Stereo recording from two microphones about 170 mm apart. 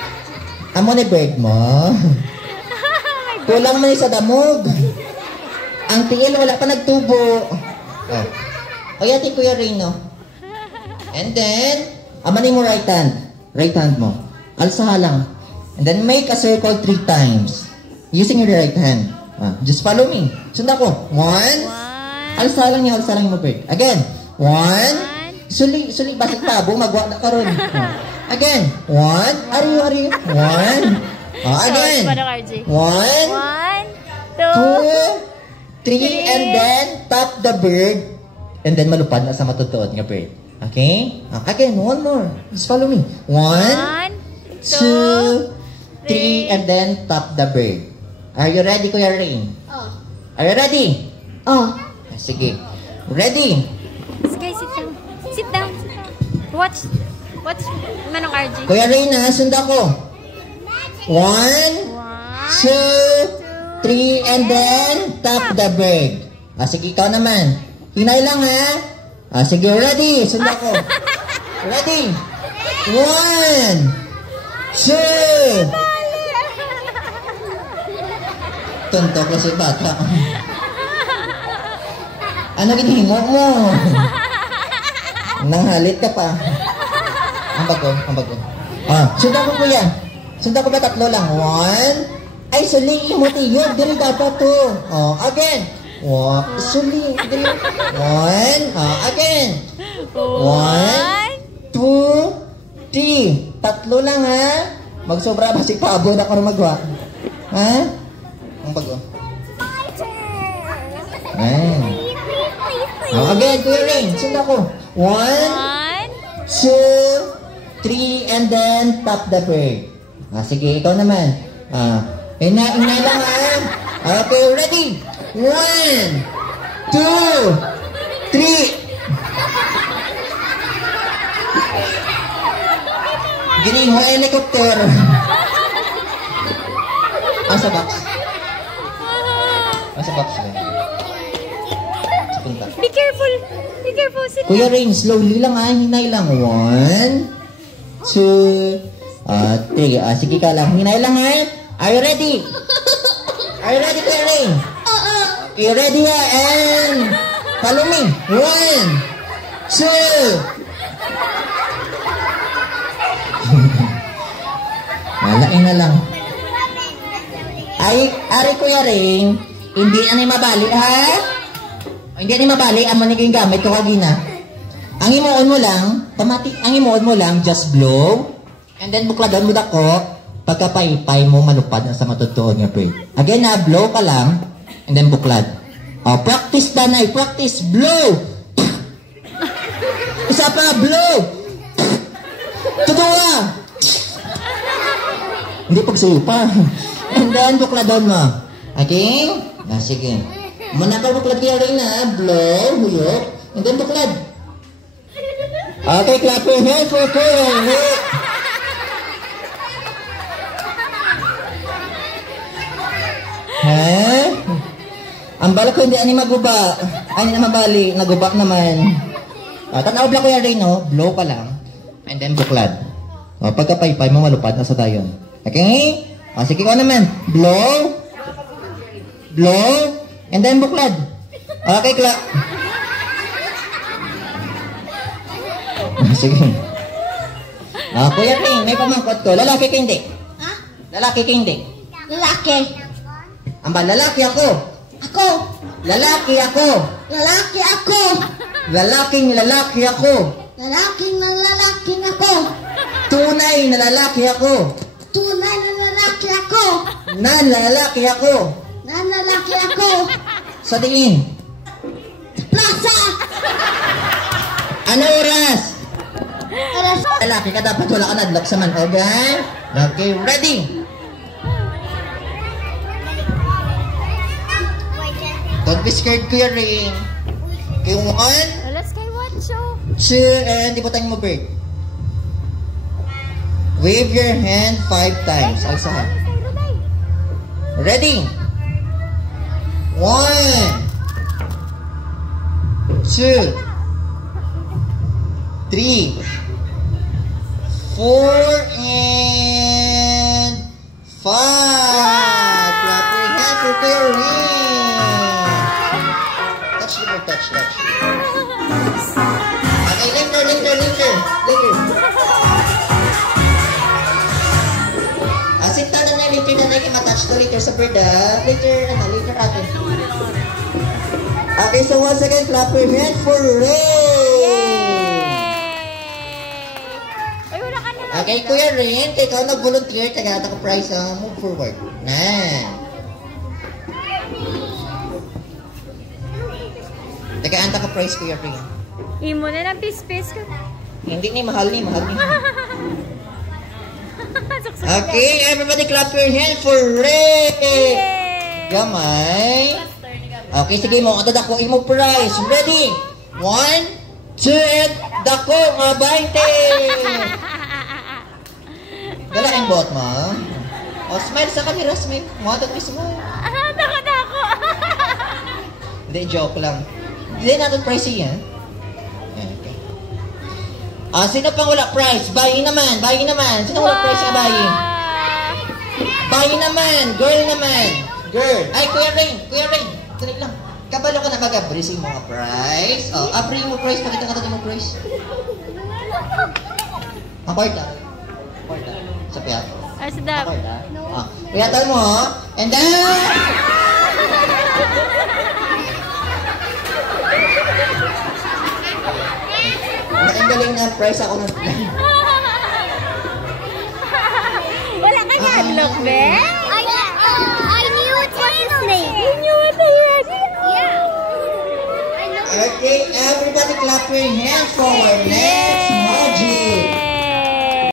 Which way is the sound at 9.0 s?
25° left (ahead or behind).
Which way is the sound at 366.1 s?
10° left (ahead or behind).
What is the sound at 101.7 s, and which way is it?
A woman's voice, 10° left (ahead or behind).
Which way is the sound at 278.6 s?
20° left (ahead or behind).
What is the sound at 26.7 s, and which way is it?
A man's voice, 15° left (ahead or behind).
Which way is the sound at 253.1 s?
15° left (ahead or behind).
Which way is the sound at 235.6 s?
5° left (ahead or behind).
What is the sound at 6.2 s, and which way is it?
Speech, 10° left (ahead or behind).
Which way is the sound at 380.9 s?
20° left (ahead or behind).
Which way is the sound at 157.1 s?
35° left (ahead or behind).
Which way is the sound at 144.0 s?
5° right (ahead or behind).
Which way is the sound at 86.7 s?
Centre (ahead or behind).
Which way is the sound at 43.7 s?
5° right (ahead or behind).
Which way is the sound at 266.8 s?
20° left (ahead or behind).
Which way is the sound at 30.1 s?
15° right (ahead or behind).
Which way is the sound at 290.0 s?
25° left (ahead or behind).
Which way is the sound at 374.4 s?
10° left (ahead or behind).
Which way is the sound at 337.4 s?
20° left (ahead or behind).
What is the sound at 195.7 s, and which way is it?
Speech, 15° left (ahead or behind).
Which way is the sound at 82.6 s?
30° left (ahead or behind).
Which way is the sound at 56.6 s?
5° right (ahead or behind).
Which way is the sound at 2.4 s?
5° right (ahead or behind).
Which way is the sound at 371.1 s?
10° left (ahead or behind).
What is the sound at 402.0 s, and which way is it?
Music, 30° left (ahead or behind).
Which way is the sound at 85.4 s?
15° left (ahead or behind).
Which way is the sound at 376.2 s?
10° left (ahead or behind).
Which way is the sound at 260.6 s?
15° left (ahead or behind).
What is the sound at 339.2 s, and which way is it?
A woman's voice, centre (ahead or behind).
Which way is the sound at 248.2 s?
50° left (ahead or behind).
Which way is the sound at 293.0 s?
15° left (ahead or behind).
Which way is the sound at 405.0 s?
50° right (ahead or behind).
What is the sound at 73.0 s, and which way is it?
Speech, 15° left (ahead or behind).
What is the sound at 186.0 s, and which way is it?
Speech, 10° left (ahead or behind).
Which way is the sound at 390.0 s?
Centre (ahead or behind).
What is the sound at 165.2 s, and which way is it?
Speech, 20° left (ahead or behind).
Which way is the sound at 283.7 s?
20° left (ahead or behind).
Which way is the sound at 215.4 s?
15° left (ahead or behind).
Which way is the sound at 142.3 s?
5° left (ahead or behind).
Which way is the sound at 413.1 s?
35° left (ahead or behind).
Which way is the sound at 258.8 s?
15° left (ahead or behind).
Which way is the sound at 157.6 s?
20° left (ahead or behind).